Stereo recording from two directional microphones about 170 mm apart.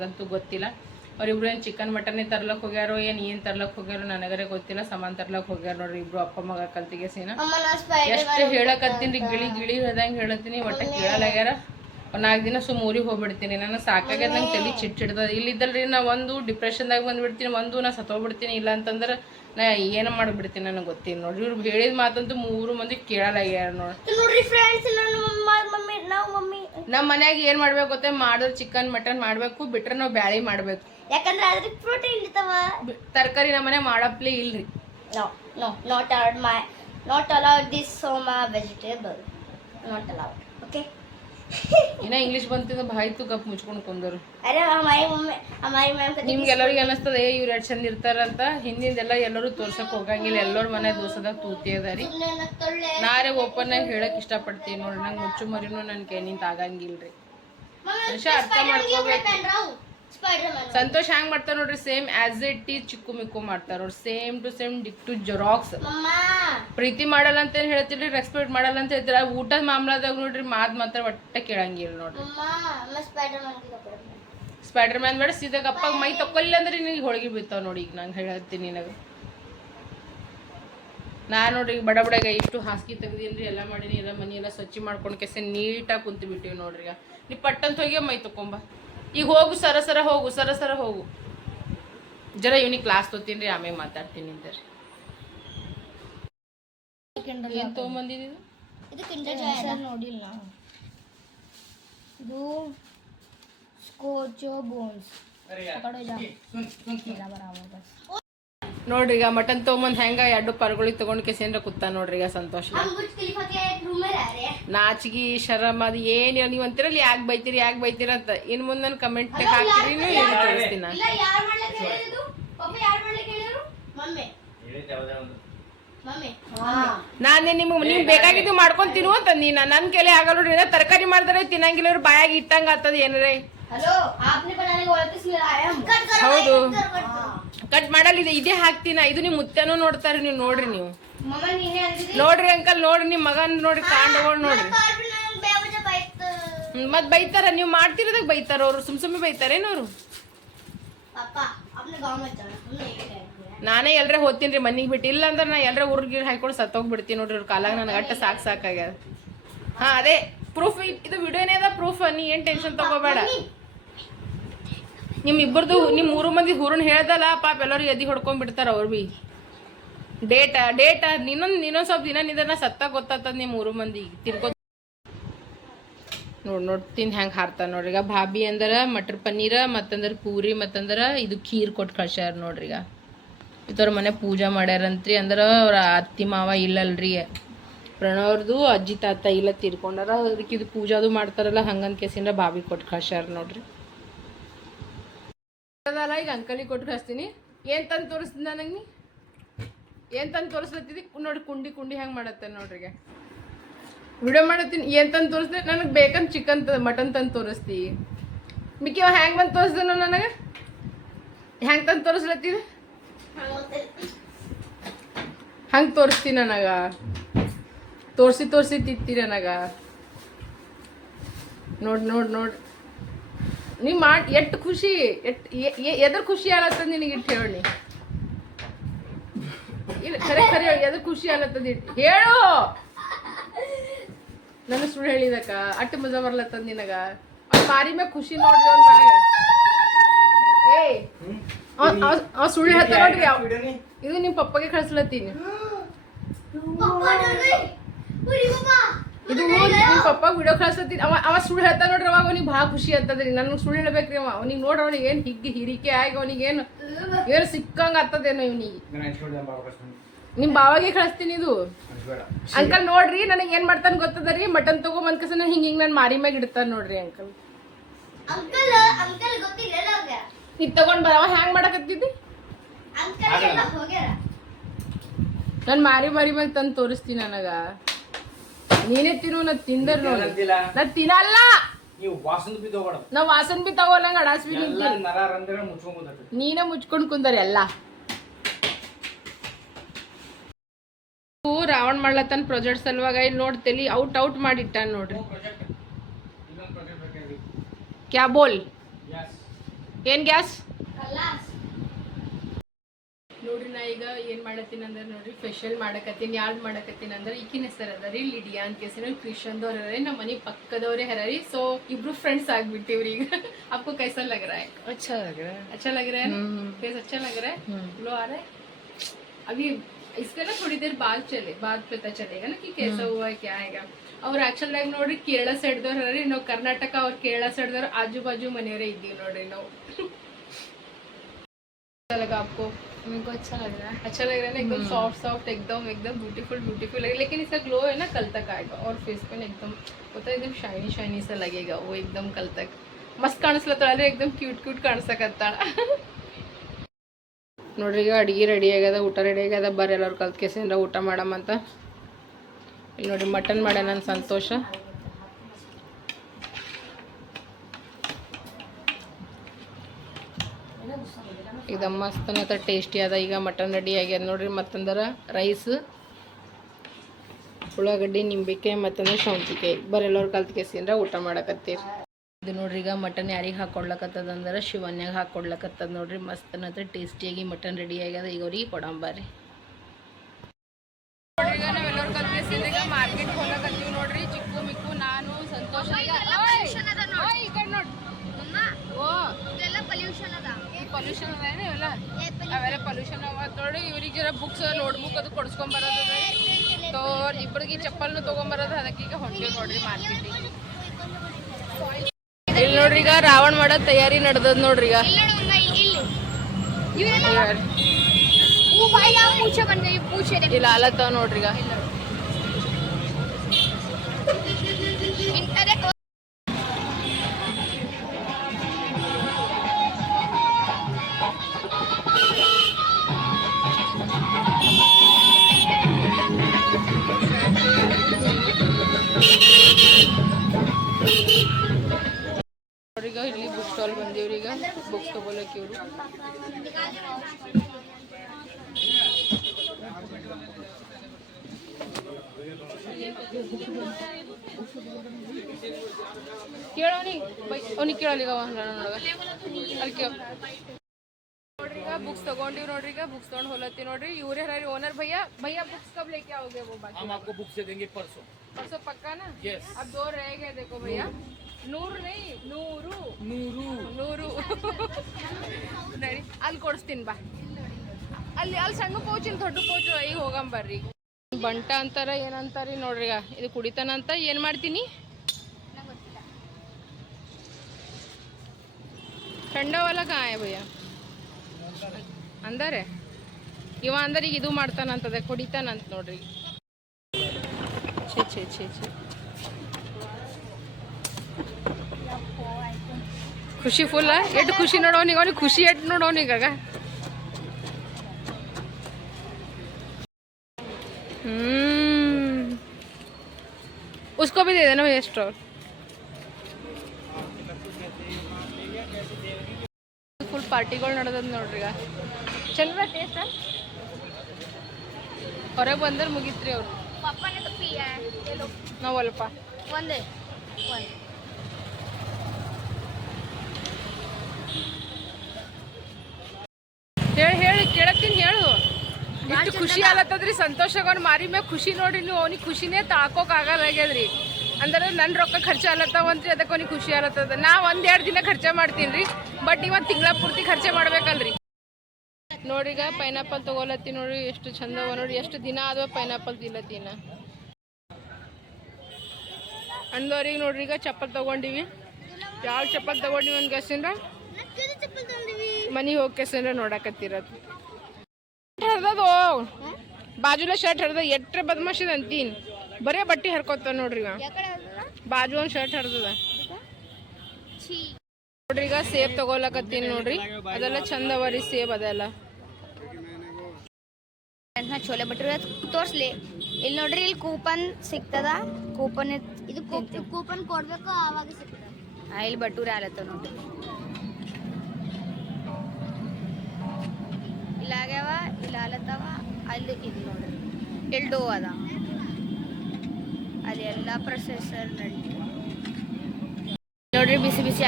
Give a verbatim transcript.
ಅಂತೂ ಗೊತ್ತಿಲ್ಲ. ಅವರಿಬ್ರು ಏನು ಚಿಕನ್ ಮಟನ್ನೇ ತರ್ಲಕ್ಕೆ ಹೋಗ್ಯಾರೋ ಏನು ಏನು ತರ್ಲಕ್ಕೆ ಹೋಗ್ಯಾರೋ ನನಗರೆ ಗೊತ್ತಿಲ್ಲ. ಸಾಮಾನು ತರ್ಲಕ್ಕೆ ಹೋಗ್ಯಾರ ನೋಡ್ರಿ ಇಬ್ರು ಅಪ್ಪ ಮಗ ಕಲ್ತಿಗೆ ಸೀನ. ಎಷ್ಟು ಹೇಳಕತ್ತೀನಿ ರೀ, ಗಿಳಿ ಗಿಳಿ ಹೇಳ್ದಂಗೆ ಹೇಳತ್ತೀನಿ, ಒಟ್ಟು ಕೇಳಲಾಗ್ಯಾರ. ಒಂದು ನಾಲ್ಕು ದಿನ ಸುಮ್ಮ ಊರಿಗೆ ಹೋಗ್ಬಿಡ್ತೀನಿ. ನನಗೆ ಸಾಕಾಗ್ಯದ, ನಂಗೆ ತಲೆ ಚಿಟ್ಟು ಹಿಡ್ದದ. ಇಲ್ಲಿದ್ದಲ್ರಿ ನಾ ಒಂದು ಡಿಪ್ರೆಷನ್ದಾಗ ಬಂದುಬಿಡ್ತೀನಿ, ಒಂದು ನಾ ಸತ್ತೋಗ್ಬಿಡ್ತೀನಿ. ಇಲ್ಲ ಅಂತಂದ್ರೆ ನಾ ಏನು ಮಾಡಿಬಿಡ್ತೀನಿ ನನಗೆ ಗೊತ್ತಿಲ್ಲ ನೋಡ್ರಿ. ಇವ್ರು ಹೇಳಿದ ಮಾತಂತೂ ಮೂರು ಮಂದಿ ಕೇಳಲಾಗ್ಯಾರ ನೋಡ್ರಿ ಫ್ರೆಂಡ್ಸ್. ನಮ್ಮ ಮನ್ಯಾಗ ಏನು ಮಾಡ್ಬೇಕು ಗೊತ್ತೇ, ಮಾಡಿದ್ರೆ ಚಿಕನ್ ಮಟನ್ ಮಾಡಬೇಕು, ಬಿಟ್ರೆ ನಾವು ಬ್ಯಾಳಿ ಮಾಡಬೇಕು. ಯಾಕಂದ್ರೆ ಅದ್ರಿಗೆ ಪ್ರೋಟೀನ್ ಇರ್ತಾವ. ತರಕಾರಿ ನಮ್ಮ ಮನೆ ಮಾಡಪ್ಲೇ ಇಲ್ರಿ. No no not allowed my not allowed this Soma vegetable not allowed. Okay ಇನ್ನ ಇಂಗ್ಲಿಷ್ ಬಂತಿದ್ದ ಬಾಯ್ತು ಗಪ್ ಮುಚ್ಕೊಂಡು ಕೊಂದರು. ನಿಮ್ಗೆಲ್ಲರಿಗೆ ಅನಿಸ್ತದ ಏ ಇವ್ರು ಎಷ್ಟು ಚಂದ ಇರ್ತಾರಂತ. ಹಿಂದಿಂದೆಲ್ಲ ಎಲ್ಲರೂ ತೋರ್ಸಕ್ ಹೋಗಂಗಿಲ್ಲ, ಎಲ್ಲರ ಮನೆ ದೋಸದಾಗ ತೂತಿ ಅದಾರಿ. ನಾರೇ ಓಪನ್ ಆಗಿ ಹೇಳಕ್ ಇಷ್ಟಪಡ್ತೀನಿ ನೋಡ್ರಿ. ನಂಗೆ ಮುಚ್ಚು ಮರಿನೂ ನನ್ ಕೈ ನಿಂತ ಆಗಂಗಿಲ್ರಿ. ಮನುಷ್ಯ ಅರ್ಥ ಮಾಡ್ಕೋಬೇಕು. ಸಂತೋಷ್ ಹ್ಯಾಂಗ್ ಮಾಡ್ತಾರ ನೋಡ್ರಿ, ಸೇಮ್ ಆಸ್ ಇಟ್ ಈಸ್ ಚಿಕ್ಕು ಮಿಕ್ಕು ಮಾಡ್ತಾರ ನೋಡ್ರಿ. Same to same DK to xerox. ಪ್ರೀತಿ ಮಾಡಲ್ಲ ಅಂತ ಏನ್ ಹೇಳ್ತಿಲ್ರಿ, ರೆಸ್ಪೆಕ್ಟ್ ಮಾಡಲ್ಲ ಅಂತ ಹೇಳ್ತೀರ. ಊಟದ ಮಾಮಲಾದಾಗ ನೋಡ್ರಿ ಮಾತ್ ಮಾತ್ರ ಒಟ್ಟ ಕೇಳಂಗಿಲ್ಲ ನೋಡ್ರಿ. ಸ್ಪೈಡರ್ ಮ್ಯಾನ್ ಬೇಡ, ಸೀದಾಗ ಅಪ್ಪಾಗ ಮೈ ತಕ್ಕೊಲ್ಲ ಅಂದ್ರೆ ನಿನಗೆ ಹೋಳಿಗೆ ಬೀಳ್ತಾವ ನೋಡಿ. ಈಗ ನಂಗೆ ಹೇಳ್ತೀನಿ ನಿನಗೆ. ನಾ ನೋಡ್ರಿ ಬಡ ಬಡಗ ಇಷ್ಟು ಹಾಸಿಗೆ ತೆಗ್ದೀನಿ, ಎಲ್ಲ ಮಾಡೀನಿ, ಎಲ್ಲ ಮನಿ ಎಲ್ಲ ಸ್ವಚ್ಛ ಮಾಡ್ಕೊಂಡು ಕೆಸ ನೀಟಾಗಿ ಕುಂತು ಬಿಟ್ಟಿವಿ ನೋಡ್ರಿ. ಈಗ ನೀ ಪಟ್ಟಂತ ಹೋಗಿ ಮೈ ತಕೊಂಬ. ಈಗ ಹೋಗು, ಸರ ಸರ ಹೋಗು, ಸರ ಸರ ಹೋಗು. ಜರ ಇವನಿಗೆ ಕ್ಲಾಸ್ ತೊತೀನಿ ರೀ, ಆಮೇಲೆ ಮಾತಾಡ್ತೀನಿ ಅಂದ್ರಿ. ಏನು ತೊಗೊಂಬಂದಿದ್ದು? ಇದು ಕಿಂಡರ್ ಜಾಯ್ ನೋಡಿಲ್ಲ. ಇದು ಸ್ಕೋಚೋ ಬೋನ್ಸ್ ನೋಡ್ರಿ. ಈಗ ಮಟನ್ ತೊಗೊಂಬಂದು ಹೆಂಗ ಎರಡು ಪರ್ಗಳಿಗೆ ತಗೊಂಡು ಕೆಸೇನ್ರ ಕೂತ ನೋಡ್ರಿ. ಈಗ ಸಂತೋಷ ನಾಚಿಗಿ ಶರಮ್ ಅದು ಏನಿಲ್ಲ. ನೀವು ಅಂತೀರಲ್ಲಿ ಯಾಕೆ ಬೈತೀರಿ ಯಾಕೆ ಬೈತೀರ ಅಂತ ಇನ್ನು ಮುಂದೆ ನಾನು ಕಮೆಂಟ್ ಹಾಕ್ತೀರಿ, ಏನು ತೋರಿಸ್ತೀನಿ ನಾನು. ನಾನೇ ನಿಮ್ಗೆ ನಿಮ್ಗೆ ಬೇಕಾಗಿದ್ದು ಮಾಡ್ಕೊಂಡು ತಿನ್ನುವ ಅಂತ ನೀ ನನ್ನ ಕೆಲೆ ಆಗಲ್ಲ ನೋಡ್ರಿ. ತರಕಾರಿ ಮಾಡಿದ್ರೆ ತಿನ್ನಂಗಿಲ್ಲ, ಇವ್ರು ಬಾಯಾಗಿ ಇಟ್ಟಂಗ ಆಗ್ತದ ಏನಾರೇ. ಹೌದು ಕಟ್ ಮಾಡಲ್ಲ, ಇದೆ ಇದೇ ಹಾಕ್ತೀನ. ಇದು ನಿಮ್ ಮುತ್ತನೂ ನೋಡ್ತಾರ ನೀವು ನೋಡ್ರಿ. ನೀವು ನೋಡ್ರಿ ಅಂಕಲ್ ನೋಡ್ರಿ, ನಿಮ್ ಮಗನ್ ನೋಡ್ರಿ ಕಾಂಡಗಳು ನೋಡ್ರಿ. ಮತ್ ಬೈತಾರ, ನೀವು ಮಾಡ್ತಿರೋದಾಗ ಬೈತಾರ ಅವ್ರು, ಸುಮ್ ಸುಮ್ಮನೆ ಬೈತಾರೇನವ್ರು. ನಾನೇ ಎಲ್ರ ಹೋಗ್ತೀನಿ ರೀ ಮನಿಗೆ ಬಿಟ್ಟು. ಇಲ್ಲ ಅಂದ್ರೆ ನಾ ಎಲ್ರ ಊರ್ಗಿರ್ ಹಾಕೊಂಡು ಸತ್ತೋಗ್ಬಿಡ್ತೀನಿ ನೋಡ್ರಿ. ಅವ್ರ ಕಾಲಾಗ ನನಗೆ ಅಟ್ಟ ಸಾಕು ಸಾಕಾಗ್ಯದ. ಹಾ ಅದೇ ಪ್ರೂಫ್, ಇದು ವಿಡಿಯೋನೇ ಅದ ಪ್ರೂಫ್. ನೀ ಏನ್ ಟೆನ್ಷನ್ ತಗೋಬೇಡ. ನಿಮ್ಮ ಇಬ್ಬರದು ನಿಮ್ಮ ಮೂರು ಮಂದಿ ಹೂರನ್ ಹೇಳ್ದಲ್ಲ ಪಾಪ ಎಲ್ಲರೂ ಎದಿ ಹೊಡ್ಕೊಂಡ್ಬಿಡ್ತಾರ ಅವ್ರು ಬಿ ಡೇಟ ಡೇಟ ಇನ್ನೊಂದು ಇನ್ನೊಂದು ಸ್ವಲ್ಪ ದಿನ ನಿಂದ ಸತ್ತ ಗೊತ್ತಾಗ್ತದ ನಿಮ್ಮ ಮೂರು ಮಂದಿ ತಿನ್ಕೋ ನೋಡಿ ನೋಡಿ ತಿಂದು ಹೆಂಗೆ ಹಾರ್ತಾರ ನೋಡ್ರಿ ಈಗ ಭಾಬಿ ಅಂದ್ರೆ ಮಟರ್ ಪನ್ನೀರ ಮತ್ತಂದ್ರೆ ಪೂರಿ ಮತ್ತಂದ್ರೆ ಇದು ಖೀರ್ ಕೊಟ್ಟು ಕಳ್ಸ್ಯಾರ ನೋಡ್ರಿ ಈಗ ಇತ್ತವ್ರ ಮನೆ ಪೂಜೆ ಮಾಡ್ಯಾರಂತ್ರಿ ಅಂದ್ರೆ ಅವ್ರ ಅತ್ತಿ ಮಾವ ಇಲ್ಲಲ್ರಿ ಪ್ರಣವ್ರದು ಅಜ್ಜಿ ತಾತ ಇಲ್ಲ ತೀರ್ಕೊಂಡಾರ ಅದಕ್ಕೆ ಇದು ಪೂಜಾದು ಮಾಡ್ತಾರಲ್ಲ ಹಂಗಂತ ಕೇಸಿಂದ ಭಾಬಿ ಕೊಟ್ಟು ಕಳ್ಸ್ಯಾರ ನೋಡ್ರಿ ಅದಲ್ಲ ಈಗ ಅಂಕಲಿಗೆ ಕೊಟ್ಟು ಕಳಿಸ್ತೀನಿ ಏನು ತಂದು ತೋರಿಸ್ತೀನಿ ನನಗೆ ನೀ ಏನು ತಂದು ತೋರಿಸ್ಲತ್ತಿದ್ದಿ ನೋಡಿ ಕುಂಡಿ ಕುಂಡಿ ಹೆಂಗೆ ಮಾಡತ್ತೆ ನೋಡ್ರಿಗೆ ವಿಡಿಯೋ ಮಾಡತ್ತೀನಿ ಏನು ತಂದು ತೋರಿಸ್ದೆ ನನಗೆ ಬೇಕಂತ ಚಿಕನ್ ಮಟನ್ ತಂದು ತೋರಿಸ್ತಿ ಮಿಕ್ಕಿ ಹ್ಯಾಂಗೆ ಬಂದು ತೋರಿಸ್ದೇನೋ ನನಗೆ ಹೆಂಗೆ ತಂದು ತೋರಿಸ್ಲತ್ತಿದೆ ಹಂಗೆ ತೋರಿಸ್ತೀನಿ ನನಗೆ ತೋರಿಸಿ ತೋರಿಸಿ ತಿತ್ತಿ ನನಗೆ ನೋಡಿ ನೋಡಿ ನೋಡಿ ನೀ ಮಾಡಿ ಎಷ್ಟು ಖುಷಿ ಎಷ್ಟು ಎದ್ರ ಖುಷಿ ಆಗತ್ತದ ನಿನಗೆ ಇಟ್ಟು ಹೇಳಿ ಇಲ್ಲ ಖರೆ ಖರೆ ಎದ್ರ ಖುಷಿ ಆಗತ್ತದ ಇಟ್ಟು ಹೇಳು ನನ್ನ ಸುಳ್ಳು ಹೇಳಿದಕ್ಕ ಅಟ್ಟು ಮಜಾ ಬರ್ಲತ್ತದ ನಿನಗ ಅವ್ನ ಮಾರಿ ಮ್ಯಾಗ ಖುಷಿ ನೋಡ್ರಿ ಅವ್ನ ಮ್ಯಾಗ ಏಯ್ ಅವ್ ಸುಳ್ಳು ಹೇಳ್ತ ನೋಡ್ರಿ ಇದು ನಿಮ್ಮ ಪಪ್ಪಗೆ ಕಳಿಸ್ಲತ್ತೀನಿ ಇದು ನಿಮ್ಮ ಪಪ್ಪ ವಿಡಿಯೋ ಕಳಿಸ್ಲತ್ತೀನಿ ಅವ ಅವ ಸುಳ್ಳು ಹೇಳ್ತಾ ನೋಡ್ರಿ ಅವಾಗ ಅವ್ನಿಗೆ ಭಾಳ ಖುಷಿ ಆಗ್ತದ್ರಿ ನನಗೆ ಸುಳ್ಳು ಹೇಳ್ಬೇಕ್ರಿ ಅವ ಅವ್ನಿಗೆ ನೋಡ್ರಿ ಅವ್ನಿಗೆ ಏನು ಹಿಗ್ಗಿ ಹಿರಿಕೆ ಆಗಿ ಅವ್ನಿಗೇನು ಏನು ಸಿಕ್ಕಂಗೆ ಆಗ್ತದೇನೋ ಇವ್ನಿಗೆ ನಿಮ್ಮ ಬಾವಾಗೆ ಕಳಿಸ್ತೀನಿ ಇದು ಅಂಕಲ್ ನೋಡ್ರಿ ನನಗೆ ಏನು ಮಾಡ್ತಾನೆ ಗೊತ್ತದರಿ ಮಟನ್ ತಗೊಂಬಂದ್ ಕಸ ಹಿಂಗೆ ಹಿಂಗೆ ನಾನು ಮಾರಿ ಮ್ಯಾಗ ಇಡ್ತಾನೆ ನೋಡ್ರಿ ಅಂಕಲ್ ಇದು ತಗೊಂಡ್ ಬರವ ಹ್ಯಾಂಗ್ ಮಾಡಕತ್ತಿದ್ದಿ ನಾನು ಮಾರಿ ಮಾರಿ ಮ್ಯಾಗ ತಂದು ತೋರಿಸ್ತೀನಿ ನನಗ ನೀನೇ ತಿನ್ನು ನಾ ತಿಂದರ್ ನೋಡಿ ನಾ ತಿನ್ನಲ್ಲ ನಾ ವಾಸನ್ ಬಿ ತಗೋಲಂಗ ಅಡಾಸ್ಬಿ ನೀನೇ ಮುಚ್ಕೊಂಡ್ ಕುಂದರ್ ಎಲ್ಲ ರಾವಣ ಮಾಡ್ಲತ್ತನ್ ಪ್ರಾಜೆಕ್ಟ್ ಸಲುವಾಗ ಇಲ್ಲಿ ನೋಡ್ತೇಲಿ ಔಟ್ ಔಟ್ ಮಾಡಿಟ್ಟ ನೋಡ್ರಿ ಕ್ಯಾ ಬೋಲ್ ಏನ್ ಗ್ಯಾಸ್ ನೋಡ್ರಿ ನಾ ಈಗ ಏನು ಮಾಡತ್ತೀನಿ ಅಂದ್ರೆ ನೋಡ್ರಿ ಫೇಶಿಯಲ್ ಮಾಡಕತ್ತೀನಿ. ಯಾವ್ದು ಮಾಡಕತ್ತೀನಿ ಅಂದ್ರೆ ಈಕಿನ ಹೆಸರು ಅದ ರೀ ಲಿಡಿಯಾ ಅಂತ ಕೇಸಿನ ಕ್ರಿಶ್ಚಿಯನ್ದವ್ರು ಹರ ನಮ್ಮ ಮನೆ ಪಕ್ಕದವ್ರೆ ಹರ ರೀ. ಸೊ ಇಬ್ರು ಫ್ರೆಂಡ್ಸ್ ಆಗ್ಬಿಟ್ಟಿವ್ರಿ ಈಗ. आपको कैसा लग रहा है? अच्छा लग रहा है. अच्छा लग रहा है ना? फेस अच्छा लग रहा है? ग्लो आ रहा है? अभी इसका ना थोड़ी देर बाद चले बाद पता चलेगा ना कि कैसा हुआ है क्या आएगा. ಅವ್ರು ಆಕ್ಚುಲ್ ಆಗಿ ನೋಡ್ರಿ ಕೇರಳ ಸೈಡ್ದವ್ರು ಹರ ರೀ. ನಾವು ಕರ್ನಾಟಕ ಅವ್ರ ಕೇರಳ ಸೈಡ್ದವ್ರು ಆಜು ಬಾಜು ಮನೆಯವರೇ ಇದ್ದೀವಿ ನೋಡ್ರಿ ನಾವು. लगा आपको? मेरे को अच्छा लग रहा है. अच्छा लग रहा है ना? एकदम सॉफ्ट सॉफ्ट एकदम एकदम ब्यूटीफुल ब्यूटीफुल लगे. लेकिन इसका ग्लो है ना कल तक आएगा और फेस पे एकदम होता है एकदम शाइनी शाइनी सा लगेगा वो एकदम कल तक. मस्त ಕಾಣಿಸ್ಲತ್ತಾಳೆ एकदम ಕ್ಯೂಟ್ ಕ್ಯೂಟ್ ಕಾಣಿಸಕತ್ತಾಳ ನೋಡ್ರಿ. ಈಗ ಅಡುಗೆ ರೆಡಿ ಆಗ್ಯದ, ಊಟ ರೆಡಿ ಆಗ್ಯದ. ಬರ್ರಿ ಎಲ್ಲರೂ ಕಲ್ತ್ ಕೇಸಿಂದ ಊಟ ಮಾಡಮಂತ. ಇಲ್ಲಿ ನೋಡಿ ಮಟನ್ ಮಾಡ್ಯ ನನ್ನ ಸಂತೋಷ. एकदम मस्त आता टेस्टी आदा. ಈಗ ಮಟನ್ ರೆಡಿ ಆಗ್ಯದ ನೋಡ್ರಿ. ಮತ್ತಂದ್ರೆ ರೈಸ್, ಉಳ್ಳಾಗಡ್ಡಿ, ನಿಂಬೆಕಾಯಿ ಮತ್ತಂದ್ರೆ ಸೌಂತಿಕಾಯಿ. ಬರೆಲ್ಲವ್ರು ಕಲ್ತ್ ಕೇಸಿಂದ ಊಟ ಮಾಡಕತ್ತೀರಿ. ಇದು ನೋಡ್ರಿ ಈಗ ಮಟನ್ ಯಾರಿಗೆ ಹಾಕೊಡ್ಲಕತ್ತದ ಅಂದ್ರೆ ಶಿವನ್ಯಾಗ ಹಾಕೊಡ್ಲಕತ್ತದ ನೋಡ್ರಿ. ಮಸ್ತ್ ಅನ್ನತ್ತ ಟೇಸ್ಟಿಯಾಗಿ ಮಟನ್ ರೆಡಿ ಆಗ್ಯದ. ಈಗ ಅವ್ರಿಗೆ ಕೊಡಂಬರ್ರಿ. ಈಗ ನಾವೆಲ್ಲರೂ ಕಲ್ತ್ ಕೇಸಿಂದ ಈಗ ಮಾರ್ಕೆಟ್ ಹೋಗ್ಲಕತ್ತೀವಿ ನೋಡ್ರಿ. ಚಿಕ್ಕು ಮಿಕ್ಕು ನಾನು ಸಂತೋಷ. ಈ ಕಡೆ ನೋಡಿ ಓ ಇದೆಲ್ಲ ಪೊಲ್ಯೂಷನ್ ಅದ. ಪೊಲ್ಯೂಷನ್ ಅದ ಇವೆಲ್ಲ ಅವೆಲ್ಲ ಪೊಲ್ಯೂಷನ್ ಅವ ನೋಡಿ. ಇವ್ರಿಗೆ ಜರ ಬುಕ್ಸ್ ನೋಟ್ ಬುಕ್ ಅದು ಕೊಡ್ಸ್ಕೊಂಬರೋದು ತೋ ಇಬ್ಬರಿಗೆ ಚಪ್ಪಲ್ನು ತೊಗೊಂಬರೋದು. ಅದಕ್ಕೆ ಈಗ ಹೊಂಟೀವಿ ನೋಡ್ರಿ ಮಾರ್ಕೆಟಿಗೆ. ಇಲ್ಲಿ ನೋಡ್ರಿ ಈಗ ರಾವಣ ಮಾಡೋ ತಯಾರಿ ನಡೆದದ ನೋಡ್ರಿ. ಈಗ ಇಲ್ಲ ಅಲತ್ತವ ನೋಡ್ರಿ. ಈಗ ಈಗ ಇಲ್ಲಿ ಬುಕ್ ಸ್ಟಾಲ್ ಬಂದೀವ್ರಿ. ಈಗ ಬುಕ್ಸ್ ತಗೊಳಕ್ಕೆ ಇವರು ಕೇಳೋನಿ ಅವ್ನಿಗೆ ಕೇಳಲಿಗ ನೋಡಗ ಅಲ್ಲಿ ಕೇಳ ನೋಡ್ರಿ. ಈಗ ಬುಕ್ಸ್ ತಗೊಂಡಿವಿ ನೋಡ್ರಿ. ಈಗ ಬುಕ್ಸ್ ತಗೊಂಡು ಹೋಲತ್ತಿ ನೋಡ್ರಿ. ಇವ್ರೇ ಹರ ಓನರ್. भैया भैया बुक्स कब लेके आओगे? वो बाकी हम आपको बुक्स दे देंगे परसों. परसों पक्का ना? यस. अब दो रह गए देखो भैया. ನೂರು ನೈ ನೂರು ನೂರು ನೂರು ನಡಿ ಅಲ್ಲಿ ಕೊಡಿಸ್ತೀನಿ ಬಾ. ಅಲ್ಲಿ ಅಲ್ಲಿ ಸಣ್ಣ ಪೌಚಿನ ದೊಡ್ಡ ಪೌಚು. ಈಗ ಹೋಗಂಬರ್ರಿ. ಬಂಟ ಅಂತಾರ ಏನಂತಾರಿ ನೋಡ್ರಿ. ಈಗ ಇದು ಕುಡಿತಾನಂತ ಏನು ಮಾಡ್ತೀನಿ? ठंडावाला कहाँ है भैया? अंदर है. ಇವ ಅಂದ್ರೆ ಈಗ ಇದು ಮಾಡ್ತಾನಂತದೆ ಕುಡಿತಾನಂತ ನೋಡ್ರಿ. ಛೇ ಛೇ ಛೇ ಛೇ ಖುಷಿ ಫುಲ್. ಎಷ್ಟು ಖುಷಿ ನೋಡೋನಿಗ. ಅವನಿಗೆ ಖುಷಿ ಎಟ್ಟು ನೋಡೋನಿಗಾಗ. हम्म उसको भी दे देना भैया स्टॉल. फुल ಪಾರ್ಟಿಗಳು ನಡೆದದ ನೋಡ್ರಿ. ಈಗ ಚಲೋ ಟೇಸ್ಟ್ ಹೊರಗೆ ಬಂದ್ರೆ ಮುಗಿತ್ರಿ ಅವ್ರು. ನಾವು ಅಲ್ಪ ಒಂದೇ ಒಂದು ಹೇಳಿ ಹೇಳಿ ಕೇಳತ್ತೀನಿ ಹೇಳು. ಎಷ್ಟು ಖುಷಿ ಆಗತ್ತದ್ರಿ ಸಂತೋಷಗೊಂಡು ಮಾರಿ ಮ್ಯಾಗ ಖುಷಿ ನೋಡ್ರಿ. ನೀವು ಅವ್ನಿಗೆ ಖುಷಿನೇ ತಾಕೋಕ್ ಆಗಲ್ಲಾಗ್ಯದ್ರಿ. ಅಂದ್ರೆ ನನ್ನ ರೊಕ್ಕ ಖರ್ಚು ಅಲ್ಲತ್ತಾವಂತ್ರಿ. ಅದಕ್ಕೆ ಅವ್ನಿಗೆ ಖುಷಿ ಆಗತ್ತದ. ನಾ ಒಂದೆರಡು ದಿನ ಖರ್ಚ ಮಾಡ್ತೀನಿ ರೀ. ಬಟ್ ಇವತ್ತು ತಿಂಗಳ ಪೂರ್ತಿ ಖರ್ಚ ಮಾಡ್ಬೇಕಲ್ರಿ. ನೋಡ್ರಿ ಈಗ ಪೈನಾಪಲ್ ತಗೊಲತ್ತಿ ನೋಡ್ರಿ. ಎಷ್ಟು ಚಂದ ಅವ ನೋಡಿ. ಎಷ್ಟು ದಿನ ಆದ್ವ ಪೈನಾಪಲ್ ತಿಲ್ಲತ್ತಿನ. ಅಂದವ್ರಿಗೆ ನೋಡ್ರಿ ಈಗ ಚಪ್ಪಲ್ ತಗೊಂಡಿವಿ. ಯಾವ ಚಪ್ಪಲ್ ತಗೊಂಡಿವಿ ಒಂದು ಗೆಸ್ಸಿಂದ ಮನಿ ಹೋಗಿ ಕೆಸಂದ್ರ ನೋಡಕತ್ತಿರದು. ಹರಿದದು ಬಾಜುಲ ಶರ್ಟ್ ಹರಿದ. ಎಟ್ರೆ ಬದ್ಮಾಷಿದ ಅಂತೀನಿ. ಬರೇ ಬಟ್ಟೆ ಹರ್ಕೋತ ನೋಡ್ರಿ. ಬಾಜು ಒಂದು ಶರ್ಟ್ ಹರಿದದ ನೋಡ್ರಿ. ಈಗ ಸೇಬ್ ತಗೊಳಕತ್ತೀನಿ ನೋಡ್ರಿ. ಅದೆಲ್ಲ ಚಂದ ಅವರಿ ಸೇಬ್ ಅದೆಲ್ಲ. ಚೋಲೆ ಬಟ್ರಿ ತೋರ್ಸ್ಲಿ. ಇಲ್ಲಿ ನೋಡ್ರಿ ಇಲ್ಲಿ ಕೂಪನ್ ಸಿಗ್ತದ. ಕೂಪನ್ ಇದು ಕೂಪನ್ ಕೊಡ್ಬೇಕು ಆವಾಗ ಸಿಗ್ತದ. ಇಲ್ಲಿ ಬಟೂರಿ ಆಲತ್ತ ನೋಡ್ರಿ. ಇಲ್ಲ ಆಗ್ಯಾವ ಇಲ್ಲ ಆಲತ್ತವ. ಅಲ್ಲಿ ಇದು ನೋಡ್ರಿ ಇಲ್ಲಿ ಡೋ ಅದ. ಅಲ್ಲಿ ಎಲ್ಲ ಪ್ರೊಸೆಸರ್ ನಡಿ ನೋಡ್ರಿ. ಬಿಸಿ ಬಿಸಿ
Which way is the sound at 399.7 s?
35° left (ahead or behind).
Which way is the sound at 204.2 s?
Centre (ahead or behind).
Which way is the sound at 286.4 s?
25° right (ahead or behind).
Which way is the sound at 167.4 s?
10° right (ahead or behind).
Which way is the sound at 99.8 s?
45° left (ahead or behind).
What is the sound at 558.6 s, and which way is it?
Speech, centre (ahead or behind).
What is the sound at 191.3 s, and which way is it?
A woman's voice, 5° right (ahead or behind).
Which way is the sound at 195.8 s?
Centre (ahead or behind).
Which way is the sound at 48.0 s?
10° left (ahead or behind).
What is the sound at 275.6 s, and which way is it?
A woman's voice, 25° right (ahead or behind).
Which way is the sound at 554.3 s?
90° left.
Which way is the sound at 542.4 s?
5° right (ahead or behind).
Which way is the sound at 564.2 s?
50° left (ahead or behind).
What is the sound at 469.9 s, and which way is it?
A woman's voice, 5° right (ahead or behind).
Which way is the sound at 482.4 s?
10° left (ahead or behind).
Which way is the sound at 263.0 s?
Centre (ahead or behind).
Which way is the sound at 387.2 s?
20° right (ahead or behind).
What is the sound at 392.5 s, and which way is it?
Speech, 5° left (ahead or behind).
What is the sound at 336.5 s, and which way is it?
Speech, 5° right (ahead or behind).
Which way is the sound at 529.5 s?
Centre (ahead or behind).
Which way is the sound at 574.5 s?
5° left (ahead or behind).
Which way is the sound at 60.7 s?
5° left (ahead or behind).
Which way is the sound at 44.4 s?
20° right (ahead or behind).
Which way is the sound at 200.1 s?
Centre (ahead or behind).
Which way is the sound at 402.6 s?
10° right (ahead or behind).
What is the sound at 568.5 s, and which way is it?
Speech, 5° right (ahead or behind).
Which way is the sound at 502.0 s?
5° left (ahead or behind).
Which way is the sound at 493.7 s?
5° right (ahead or behind).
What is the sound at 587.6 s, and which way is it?
Speech, 10° right (ahead or behind).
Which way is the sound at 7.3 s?
15° right (ahead or behind).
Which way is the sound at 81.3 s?
5° left (ahead or behind).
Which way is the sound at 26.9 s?
15° left (ahead or behind).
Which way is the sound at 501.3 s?
5° left (ahead or behind).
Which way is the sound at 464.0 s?
15° right (ahead or behind).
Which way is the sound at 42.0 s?
10° left (ahead or behind).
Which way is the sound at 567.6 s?
25° left (ahead or behind).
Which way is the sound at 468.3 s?
45° right (ahead or behind).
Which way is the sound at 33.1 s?
15° left (ahead or behind).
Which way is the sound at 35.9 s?
10° right (ahead or behind).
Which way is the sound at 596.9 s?
5° right (ahead or behind).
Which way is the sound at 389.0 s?
15° right (ahead or behind).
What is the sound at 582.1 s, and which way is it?
Speech, 10° right (ahead or behind).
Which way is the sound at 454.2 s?
15° right (ahead or behind).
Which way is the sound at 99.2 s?
30° right (ahead or behind).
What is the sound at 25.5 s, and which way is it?
Music, centre (ahead or behind).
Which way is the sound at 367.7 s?
Centre (ahead or behind).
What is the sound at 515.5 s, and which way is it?
A man's voice, 10° right (ahead or behind).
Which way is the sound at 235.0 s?
Centre (ahead or behind).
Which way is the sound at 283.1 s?
25° right (ahead or behind).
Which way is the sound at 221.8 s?
5° left (ahead or behind).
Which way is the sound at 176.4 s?
Centre (ahead or behind).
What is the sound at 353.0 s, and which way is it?
Speech, centre (ahead or behind).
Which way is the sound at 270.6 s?
35° right (ahead or behind).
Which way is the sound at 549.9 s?
5° right (ahead or behind).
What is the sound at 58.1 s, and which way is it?
A woman's voice, 5° left (ahead or behind).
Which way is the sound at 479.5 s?
5° left (ahead or behind).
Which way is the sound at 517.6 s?
5° right (ahead or behind).